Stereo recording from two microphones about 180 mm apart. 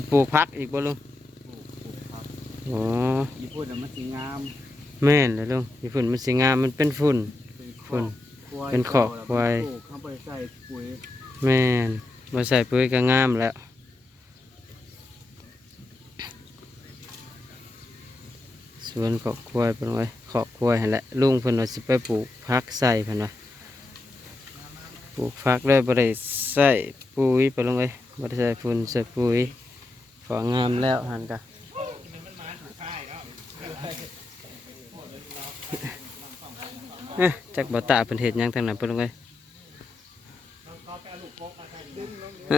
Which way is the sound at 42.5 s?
5° right (ahead or behind).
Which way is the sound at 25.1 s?
15° right (ahead or behind).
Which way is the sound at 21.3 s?
20° right (ahead or behind).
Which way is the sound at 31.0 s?
5° right (ahead or behind).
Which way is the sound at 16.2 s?
25° right (ahead or behind).